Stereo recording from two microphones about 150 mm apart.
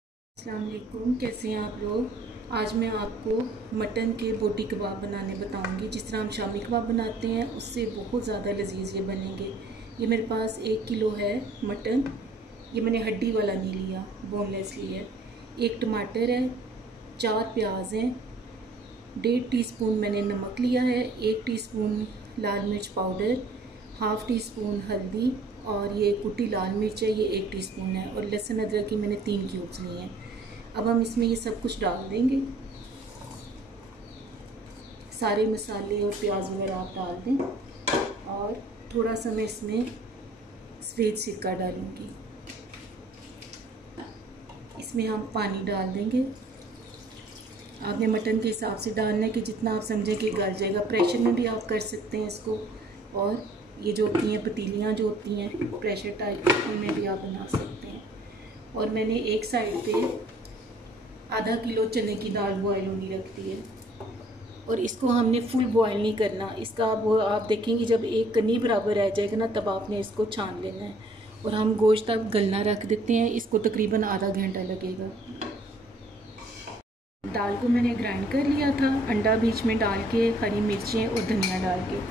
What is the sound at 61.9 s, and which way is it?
A woman's voice, 90° right.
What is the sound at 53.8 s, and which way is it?
A woman's voice, 90° right.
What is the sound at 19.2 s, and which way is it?
Speech, 90° right.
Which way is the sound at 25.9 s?
90° right.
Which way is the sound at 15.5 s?
90° right.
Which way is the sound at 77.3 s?
90° right.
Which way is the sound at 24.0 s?
90° right.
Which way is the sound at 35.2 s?
90° right.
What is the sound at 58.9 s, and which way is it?
A woman's voice, 90° right.